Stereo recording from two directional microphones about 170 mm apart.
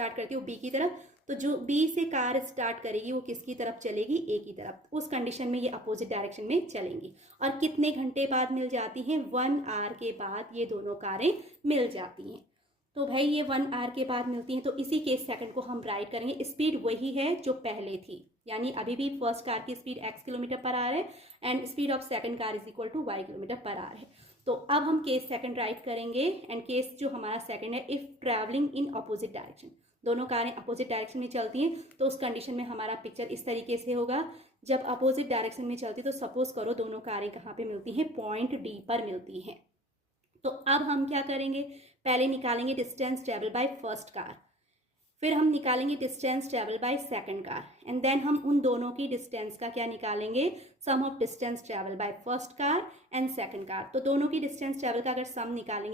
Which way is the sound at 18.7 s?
35° right (ahead or behind).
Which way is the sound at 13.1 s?
30° right (ahead or behind).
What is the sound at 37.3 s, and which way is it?
A woman's voice, 40° right (ahead or behind).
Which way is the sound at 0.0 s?
45° right (ahead or behind).